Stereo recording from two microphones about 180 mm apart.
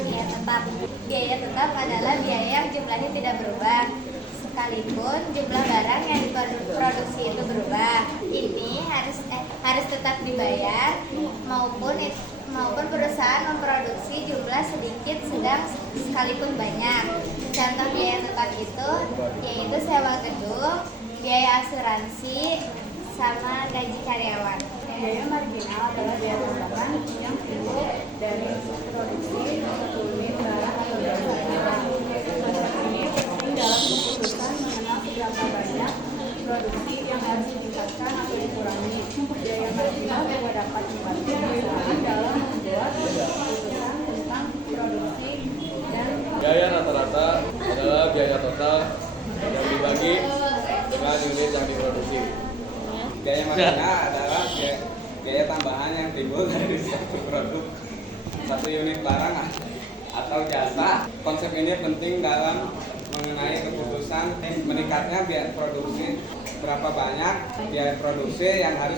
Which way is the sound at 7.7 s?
15° left (ahead or behind).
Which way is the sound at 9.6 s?
20° left (ahead or behind).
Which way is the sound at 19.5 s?
20° left (ahead or behind).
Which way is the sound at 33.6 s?
25° left (ahead or behind).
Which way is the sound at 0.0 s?
20° left (ahead or behind).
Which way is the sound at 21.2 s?
15° left (ahead or behind).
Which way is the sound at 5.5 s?
20° left (ahead or behind).